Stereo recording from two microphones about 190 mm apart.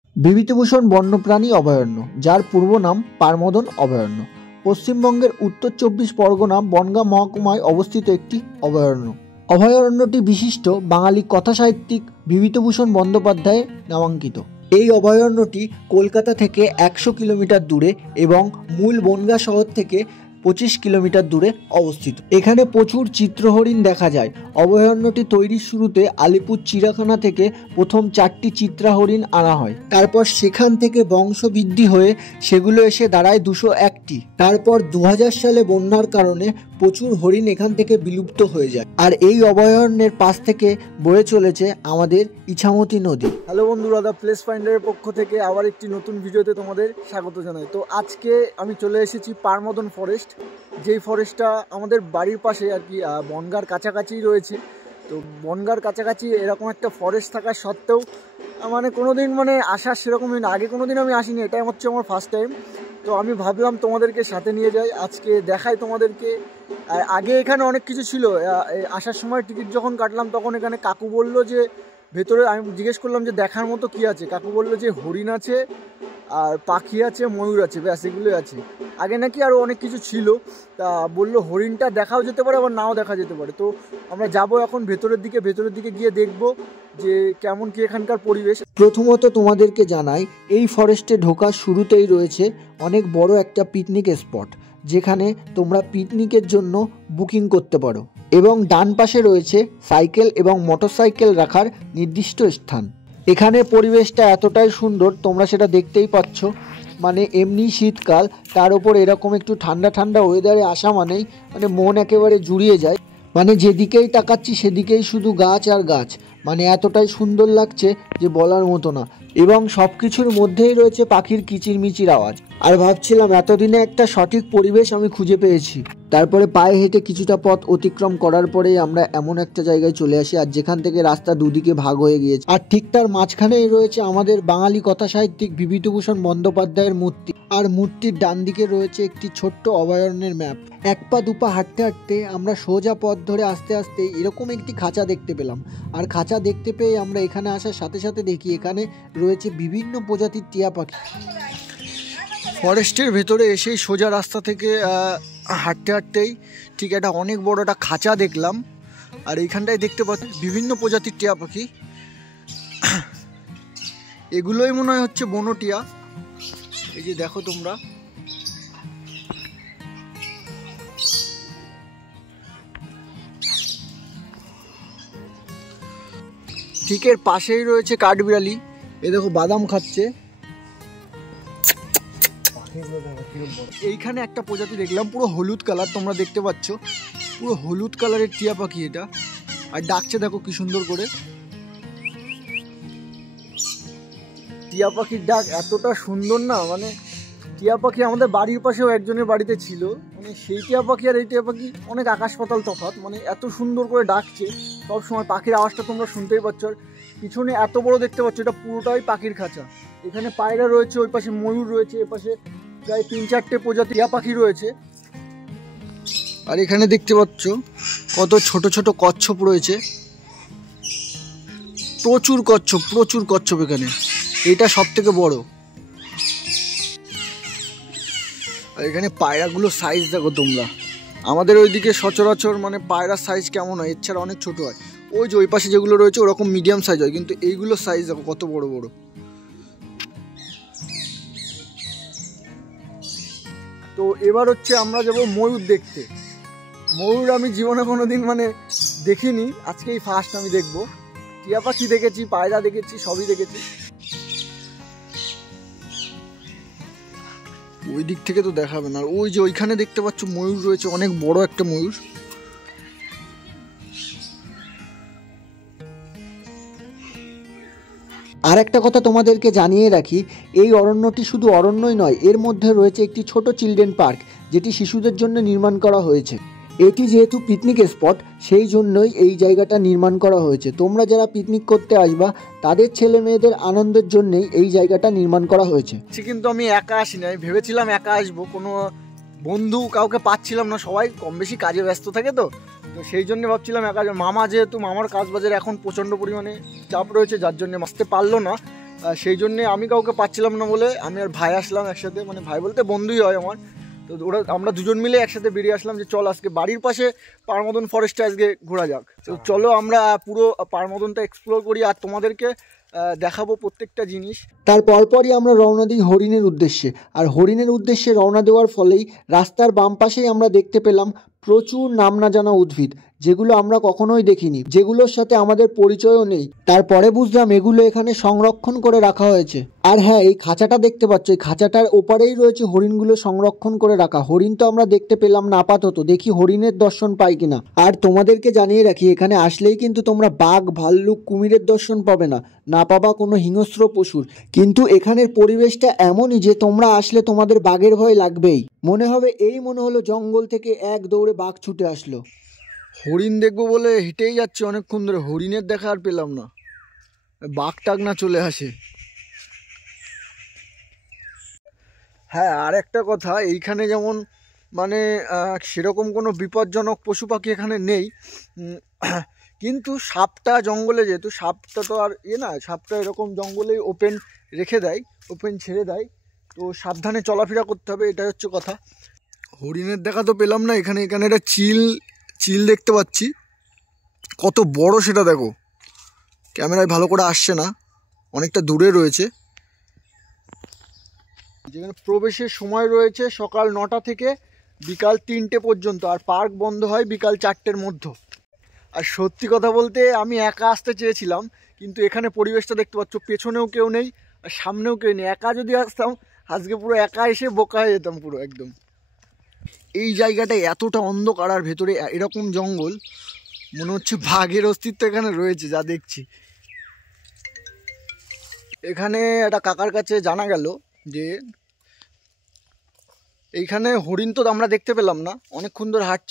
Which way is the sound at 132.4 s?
30° left (ahead or behind).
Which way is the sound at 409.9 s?
5° right (ahead or behind).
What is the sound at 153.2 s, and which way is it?
Speech, centre (ahead or behind).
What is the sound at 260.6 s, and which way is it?
Speech, centre (ahead or behind).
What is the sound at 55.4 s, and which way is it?
Speech, 15° right (ahead or behind).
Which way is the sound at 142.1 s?
25° left (ahead or behind).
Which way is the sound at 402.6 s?
10° right (ahead or behind).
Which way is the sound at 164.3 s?
10° right (ahead or behind).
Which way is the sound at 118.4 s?
25° left (ahead or behind).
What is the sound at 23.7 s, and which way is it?
A man's voice, 35° left (ahead or behind).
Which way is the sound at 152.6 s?
55° left (ahead or behind).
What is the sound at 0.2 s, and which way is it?
A man's voice, 20° left (ahead or behind).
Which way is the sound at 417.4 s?
15° left (ahead or behind).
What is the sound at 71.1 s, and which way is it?
A man's voice, 15° right (ahead or behind).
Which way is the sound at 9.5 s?
25° left (ahead or behind).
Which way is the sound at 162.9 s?
5° right (ahead or behind).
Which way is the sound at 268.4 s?
35° left (ahead or behind).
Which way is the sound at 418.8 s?
10° right (ahead or behind).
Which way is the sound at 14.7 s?
40° left (ahead or behind).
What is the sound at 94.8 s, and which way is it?
Speech, 30° left (ahead or behind).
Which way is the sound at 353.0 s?
Centre (ahead or behind).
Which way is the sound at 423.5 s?
10° right (ahead or behind).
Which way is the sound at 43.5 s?
15° right (ahead or behind).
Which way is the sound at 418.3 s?
25° left (ahead or behind).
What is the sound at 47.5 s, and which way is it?
Speech, 15° right (ahead or behind).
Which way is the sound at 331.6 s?
25° left (ahead or behind).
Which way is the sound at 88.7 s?
30° left (ahead or behind).